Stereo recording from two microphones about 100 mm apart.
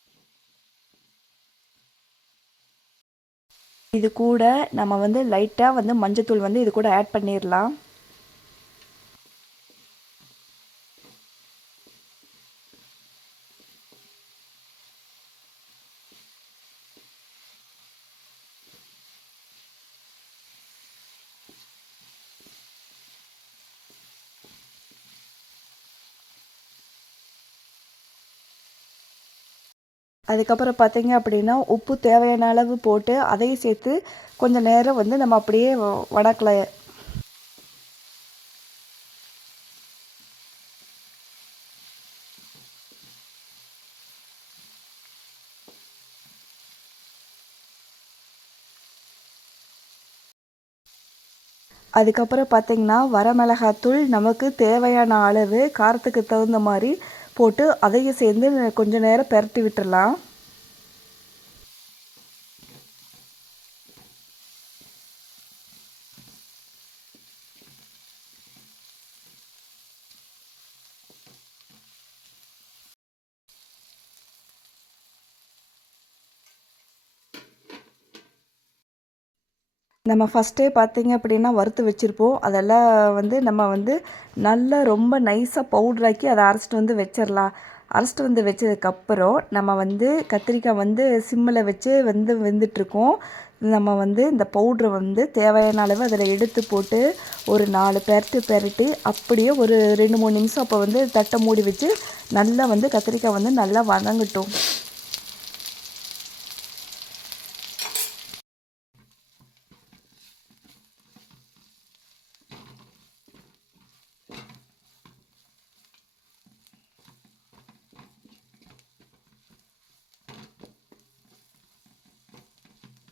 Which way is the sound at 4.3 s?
20° left (ahead or behind).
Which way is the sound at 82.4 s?
35° left (ahead or behind).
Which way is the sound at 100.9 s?
40° left (ahead or behind).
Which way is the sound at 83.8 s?
35° left (ahead or behind).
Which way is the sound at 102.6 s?
45° left (ahead or behind).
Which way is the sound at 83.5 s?
50° left (ahead or behind).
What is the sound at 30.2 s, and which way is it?
Speech, 35° left (ahead or behind).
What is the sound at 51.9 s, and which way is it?
Speech, 35° left (ahead or behind).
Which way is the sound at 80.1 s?
40° left (ahead or behind).